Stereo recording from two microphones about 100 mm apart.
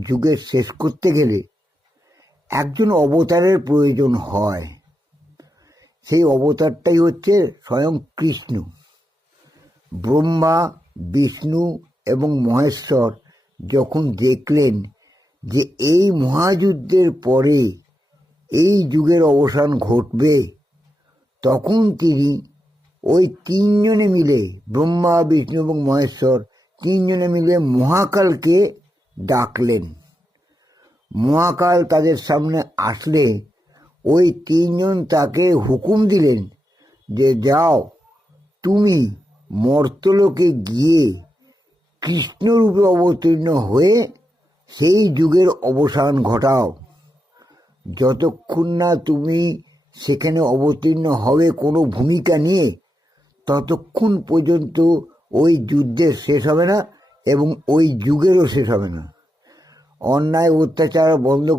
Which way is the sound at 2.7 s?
45° right (ahead or behind).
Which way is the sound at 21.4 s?
40° right (ahead or behind).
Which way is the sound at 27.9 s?
30° right (ahead or behind).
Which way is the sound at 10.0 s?
45° right (ahead or behind).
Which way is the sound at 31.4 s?
30° right (ahead or behind).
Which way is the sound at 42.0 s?
45° right (ahead or behind).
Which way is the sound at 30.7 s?
40° right (ahead or behind).